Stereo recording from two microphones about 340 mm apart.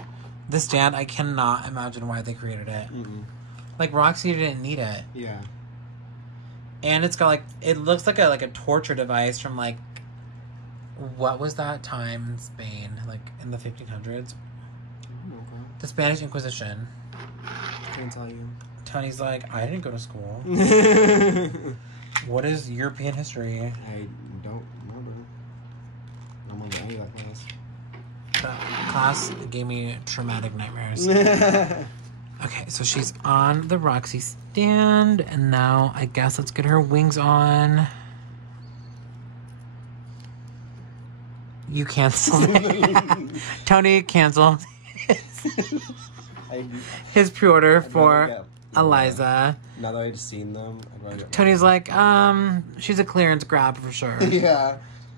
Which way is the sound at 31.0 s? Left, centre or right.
Centre.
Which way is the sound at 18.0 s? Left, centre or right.
Centre.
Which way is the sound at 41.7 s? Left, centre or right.
Centre.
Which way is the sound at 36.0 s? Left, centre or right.
Right.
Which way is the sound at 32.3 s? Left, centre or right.
Right.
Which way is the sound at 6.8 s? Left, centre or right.
Centre.